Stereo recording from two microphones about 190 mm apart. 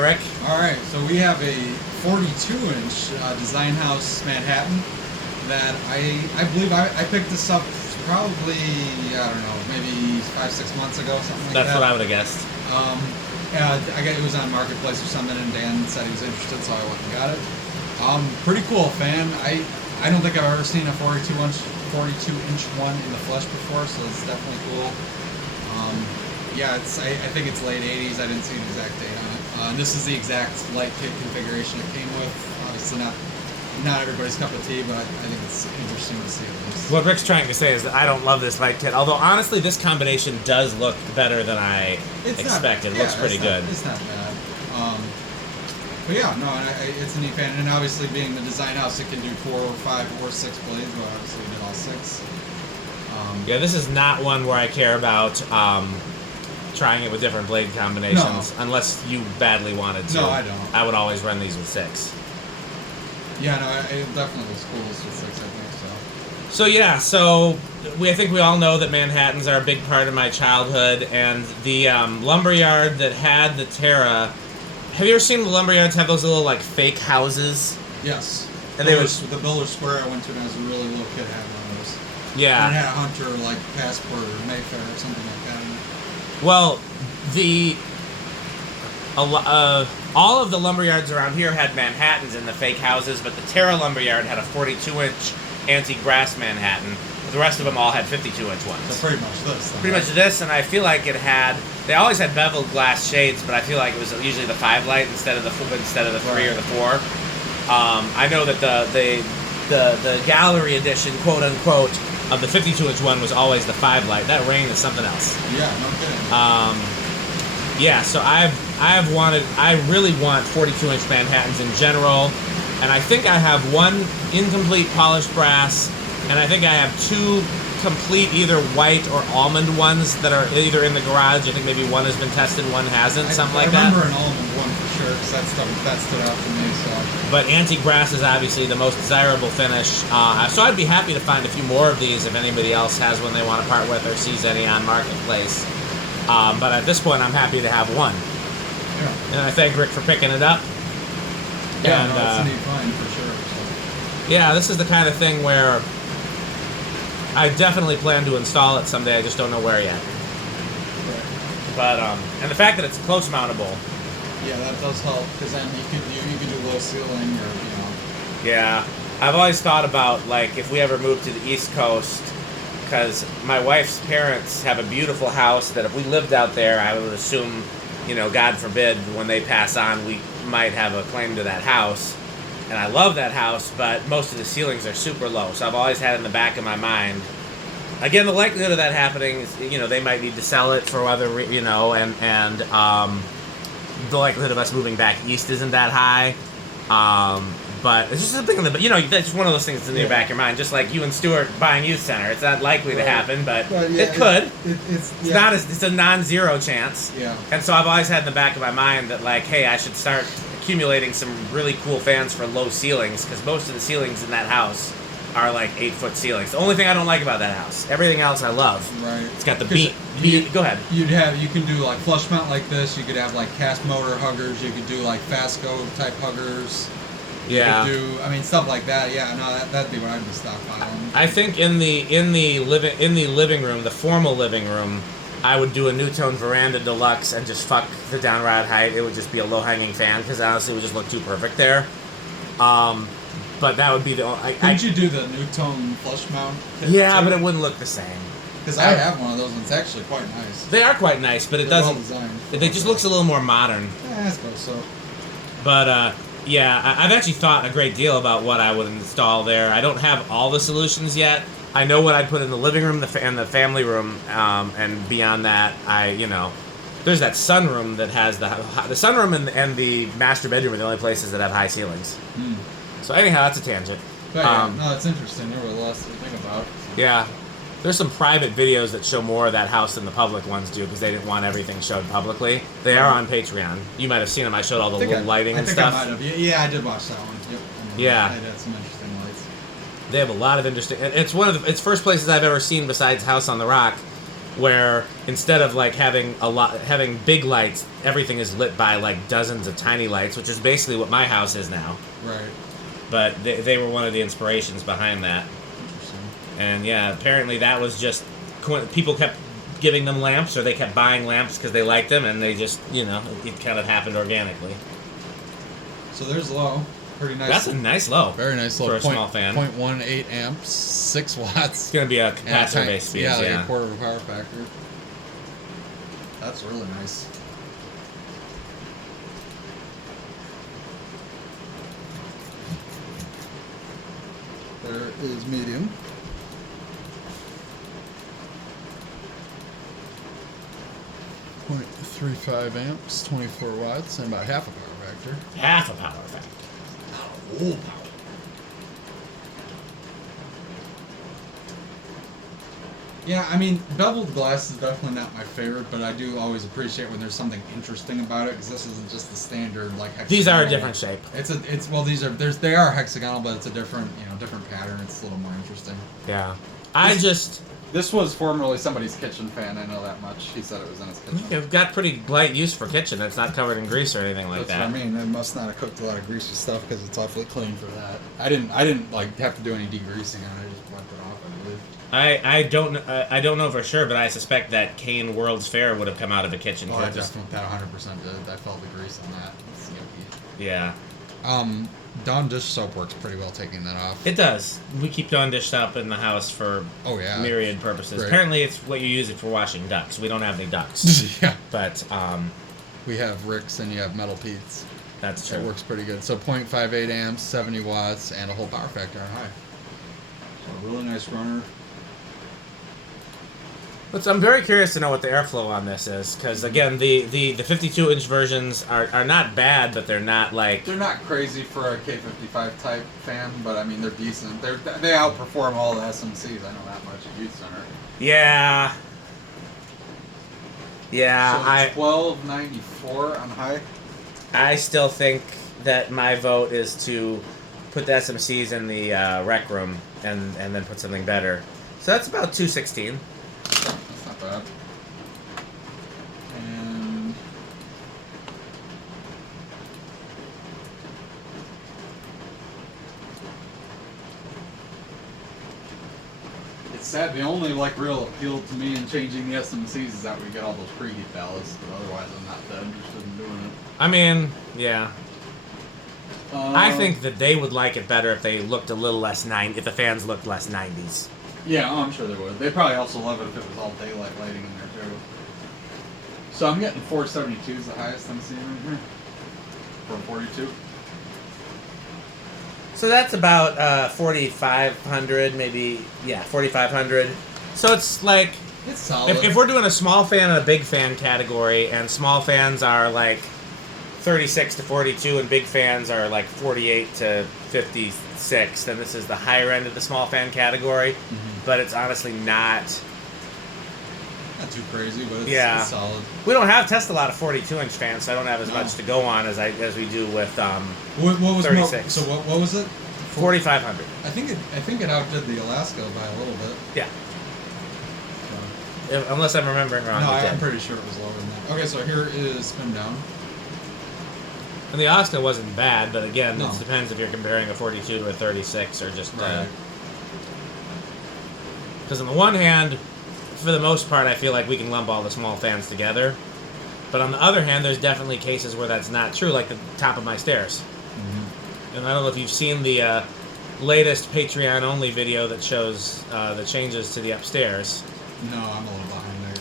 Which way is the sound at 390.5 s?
35° left (ahead or behind).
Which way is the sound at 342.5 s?
55° right (ahead or behind).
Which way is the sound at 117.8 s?
25° left (ahead or behind).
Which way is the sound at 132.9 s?
25° left (ahead or behind).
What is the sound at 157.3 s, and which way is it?
Speech, 25° left (ahead or behind).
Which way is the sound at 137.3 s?
30° left (ahead or behind).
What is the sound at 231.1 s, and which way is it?
Speech, 30° left (ahead or behind).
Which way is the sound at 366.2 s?
25° left (ahead or behind).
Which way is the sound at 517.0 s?
10° left (ahead or behind).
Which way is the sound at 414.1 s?
25° left (ahead or behind).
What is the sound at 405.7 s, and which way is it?
Speech, 60° right (ahead or behind).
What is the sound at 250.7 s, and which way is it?
Speech, 25° left (ahead or behind).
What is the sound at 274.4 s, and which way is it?
Speech, 60° right (ahead or behind).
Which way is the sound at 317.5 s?
35° left (ahead or behind).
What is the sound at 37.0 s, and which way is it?
Speech, 35° left (ahead or behind).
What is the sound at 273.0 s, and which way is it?
A man's voice, 25° left (ahead or behind).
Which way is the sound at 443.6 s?
10° right (ahead or behind).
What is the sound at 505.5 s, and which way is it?
Speech, 15° left (ahead or behind).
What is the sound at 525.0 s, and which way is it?
A man's voice, 25° left (ahead or behind).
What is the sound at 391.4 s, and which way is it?
Speech, 55° right (ahead or behind).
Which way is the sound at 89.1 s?
25° left (ahead or behind).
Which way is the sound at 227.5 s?
25° left (ahead or behind).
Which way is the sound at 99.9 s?
5° left (ahead or behind).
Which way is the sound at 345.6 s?
35° left (ahead or behind).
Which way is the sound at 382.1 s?
40° left (ahead or behind).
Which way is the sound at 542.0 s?
30° left (ahead or behind).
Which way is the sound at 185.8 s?
10° left (ahead or behind).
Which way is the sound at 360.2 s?
25° left (ahead or behind).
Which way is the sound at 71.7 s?
30° left (ahead or behind).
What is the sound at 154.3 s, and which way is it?
Speech, 30° left (ahead or behind).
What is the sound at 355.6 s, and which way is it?
Speech, 55° right (ahead or behind).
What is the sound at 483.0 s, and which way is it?
Speech, 15° left (ahead or behind).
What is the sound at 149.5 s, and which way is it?
Speech, 25° left (ahead or behind).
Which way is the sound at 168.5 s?
15° left (ahead or behind).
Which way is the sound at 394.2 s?
40° left (ahead or behind).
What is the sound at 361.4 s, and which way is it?
Speech, 55° right (ahead or behind).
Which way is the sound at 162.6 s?
10° left (ahead or behind).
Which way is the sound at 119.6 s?
25° left (ahead or behind).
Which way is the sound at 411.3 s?
65° right (ahead or behind).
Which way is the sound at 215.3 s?
5° left (ahead or behind).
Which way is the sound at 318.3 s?
50° right (ahead or behind).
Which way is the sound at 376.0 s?
45° right (ahead or behind).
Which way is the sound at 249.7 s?
50° right (ahead or behind).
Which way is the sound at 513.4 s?
15° left (ahead or behind).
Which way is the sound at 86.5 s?
25° left (ahead or behind).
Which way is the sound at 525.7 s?
25° left (ahead or behind).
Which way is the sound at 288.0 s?
25° left (ahead or behind).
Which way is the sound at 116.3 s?
30° left (ahead or behind).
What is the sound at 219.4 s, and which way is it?
Speech, 30° left (ahead or behind).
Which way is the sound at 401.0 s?
55° right (ahead or behind).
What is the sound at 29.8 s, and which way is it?
Speech, 45° right (ahead or behind).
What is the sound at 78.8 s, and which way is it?
Speech, 15° left (ahead or behind).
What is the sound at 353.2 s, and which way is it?
Speech, 60° right (ahead or behind).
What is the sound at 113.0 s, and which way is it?
Speech, 30° left (ahead or behind).